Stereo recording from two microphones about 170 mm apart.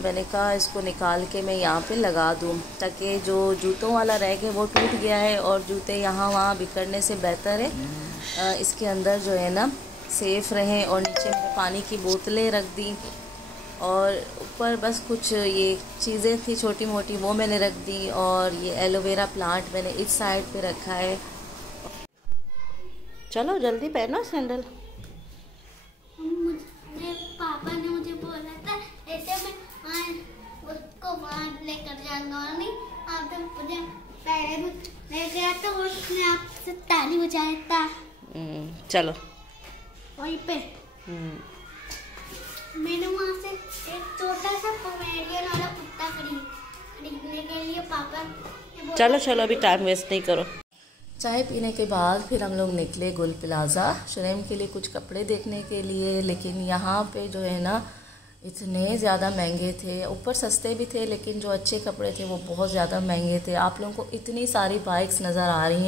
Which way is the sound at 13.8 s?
10° left (ahead or behind).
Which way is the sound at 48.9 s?
Centre (ahead or behind).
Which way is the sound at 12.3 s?
15° left (ahead or behind).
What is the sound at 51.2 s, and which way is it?
A woman's voice, 20° left (ahead or behind).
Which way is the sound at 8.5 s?
15° left (ahead or behind).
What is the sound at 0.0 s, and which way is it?
Speech, 15° left (ahead or behind).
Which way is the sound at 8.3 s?
5° left (ahead or behind).